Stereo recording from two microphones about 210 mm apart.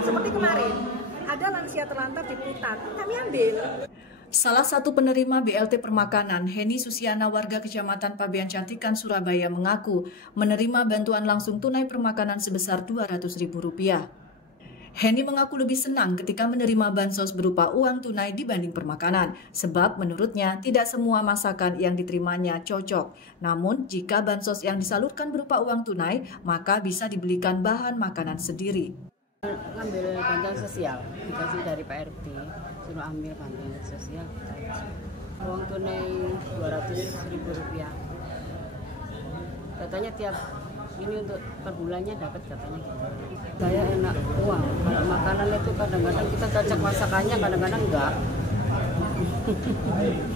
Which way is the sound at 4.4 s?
50° left (ahead or behind).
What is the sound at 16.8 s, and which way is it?
Speech, 45° left (ahead or behind).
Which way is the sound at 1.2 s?
10° right (ahead or behind).